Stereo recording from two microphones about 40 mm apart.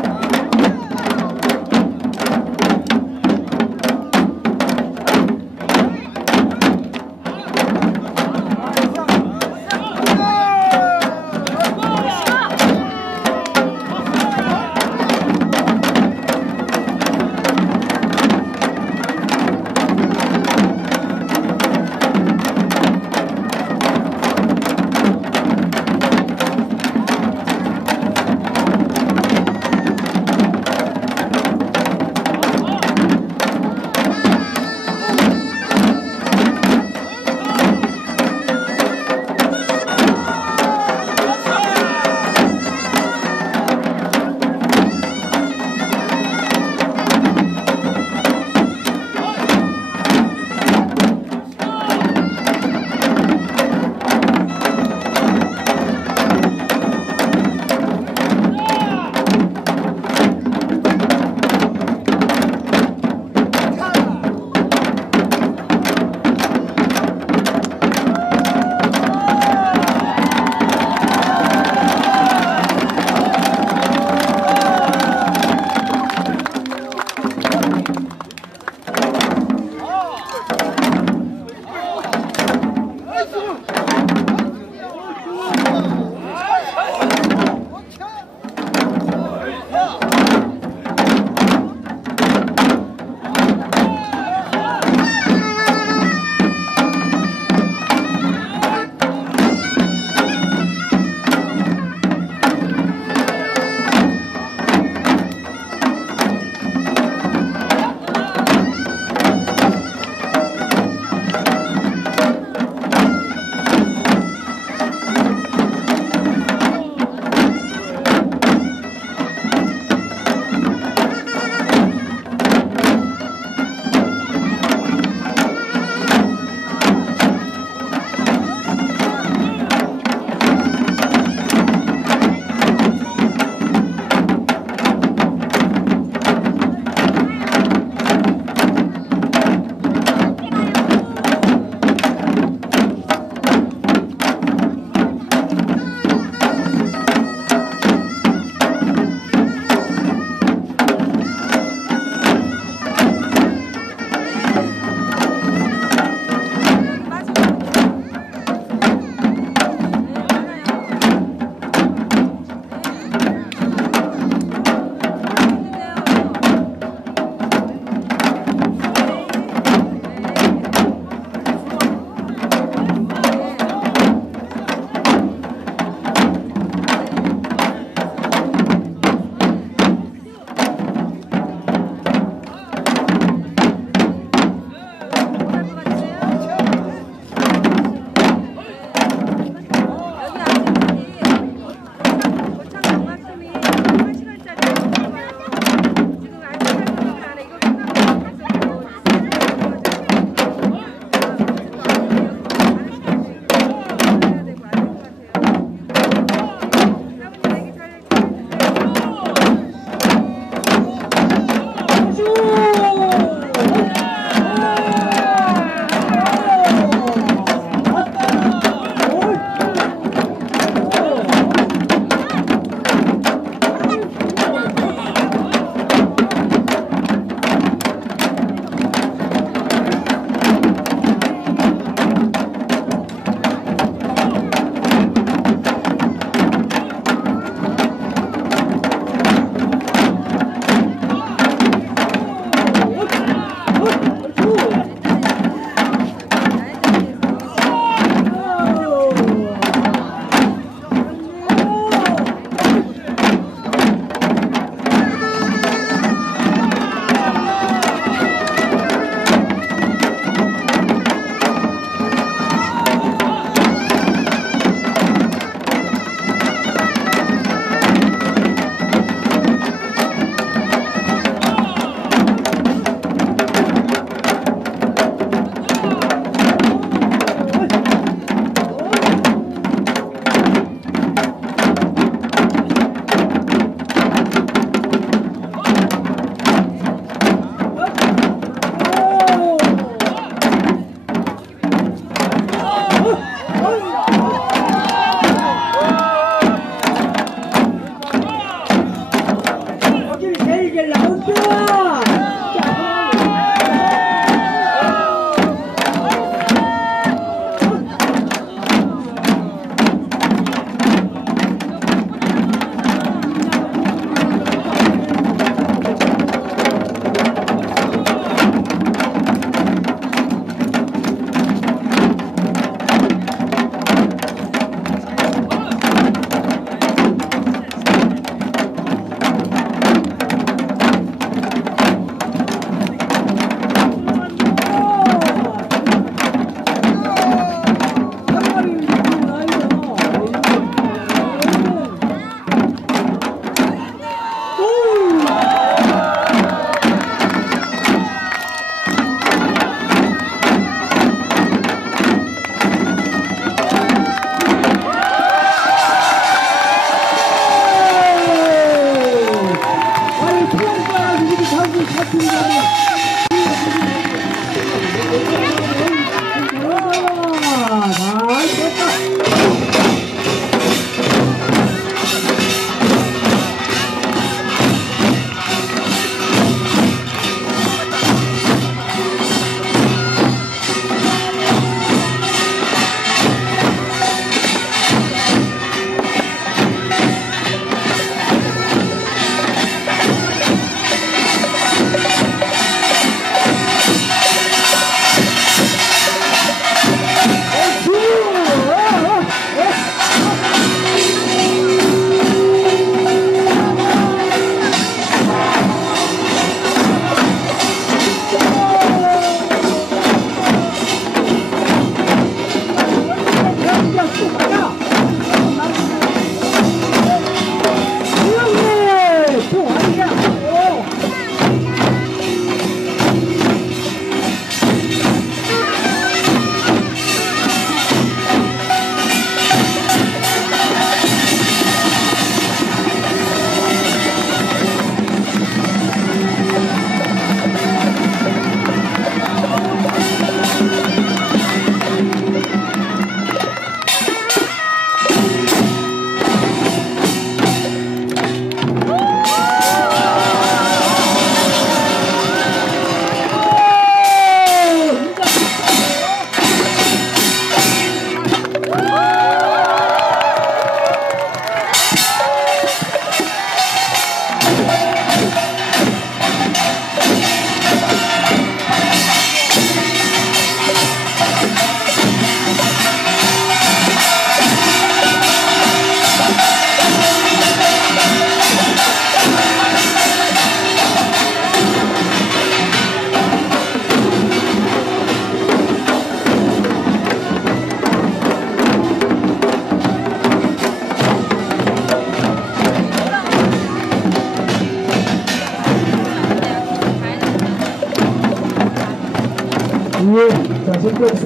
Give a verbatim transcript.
예, 자, 지금까지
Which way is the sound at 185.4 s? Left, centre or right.
Centre.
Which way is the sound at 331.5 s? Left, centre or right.
Centre.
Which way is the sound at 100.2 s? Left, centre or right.
Left.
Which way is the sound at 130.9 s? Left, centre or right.
Centre.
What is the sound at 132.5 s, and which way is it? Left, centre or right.
Music, centre.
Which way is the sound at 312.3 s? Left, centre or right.
Centre.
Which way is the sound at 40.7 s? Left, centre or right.
Left.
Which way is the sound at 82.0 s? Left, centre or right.
Centre.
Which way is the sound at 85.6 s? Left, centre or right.
Centre.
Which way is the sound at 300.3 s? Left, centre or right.
Left.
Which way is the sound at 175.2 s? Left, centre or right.
Centre.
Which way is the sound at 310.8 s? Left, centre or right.
Centre.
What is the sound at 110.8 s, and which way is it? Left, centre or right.
Music, left.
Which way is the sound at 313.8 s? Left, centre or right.
Centre.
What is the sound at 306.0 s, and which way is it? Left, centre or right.
Music, centre.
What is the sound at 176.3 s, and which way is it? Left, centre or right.
Music, centre.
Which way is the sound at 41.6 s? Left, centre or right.
Centre.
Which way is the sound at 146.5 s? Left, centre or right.
Left.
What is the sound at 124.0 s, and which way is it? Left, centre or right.
Music, left.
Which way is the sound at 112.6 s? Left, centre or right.
Centre.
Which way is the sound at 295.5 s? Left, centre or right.
Left.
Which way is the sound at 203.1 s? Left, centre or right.
Centre.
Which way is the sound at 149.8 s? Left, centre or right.
Left.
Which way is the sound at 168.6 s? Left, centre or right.
Centre.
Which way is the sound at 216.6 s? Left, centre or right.
Centre.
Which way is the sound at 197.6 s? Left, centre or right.
Centre.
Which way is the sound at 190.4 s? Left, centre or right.
Centre.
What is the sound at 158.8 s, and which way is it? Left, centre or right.
Music, centre.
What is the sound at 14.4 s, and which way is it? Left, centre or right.
Music, centre.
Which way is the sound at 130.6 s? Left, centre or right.
Left.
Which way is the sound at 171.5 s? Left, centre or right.
Centre.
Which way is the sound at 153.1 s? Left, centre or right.
Left.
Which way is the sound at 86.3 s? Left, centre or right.
Right.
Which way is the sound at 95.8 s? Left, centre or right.
Left.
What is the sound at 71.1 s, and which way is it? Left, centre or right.
Crowd, centre.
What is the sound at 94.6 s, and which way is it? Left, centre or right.
Honk, centre.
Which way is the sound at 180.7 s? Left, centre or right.
Centre.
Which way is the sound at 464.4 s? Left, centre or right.
Centre.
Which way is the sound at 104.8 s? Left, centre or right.
Centre.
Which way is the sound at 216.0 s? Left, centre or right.
Left.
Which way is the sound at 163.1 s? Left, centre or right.
Centre.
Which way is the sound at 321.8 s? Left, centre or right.
Centre.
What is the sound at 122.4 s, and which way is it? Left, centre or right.
Meow, centre.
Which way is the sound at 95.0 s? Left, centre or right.
Left.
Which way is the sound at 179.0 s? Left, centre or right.
Centre.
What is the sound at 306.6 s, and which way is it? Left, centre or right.
Printer, left.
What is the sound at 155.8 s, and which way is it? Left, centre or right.
Music, centre.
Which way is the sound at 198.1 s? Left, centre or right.
Centre.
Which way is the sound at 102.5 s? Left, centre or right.
Left.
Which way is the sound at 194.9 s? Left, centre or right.
Centre.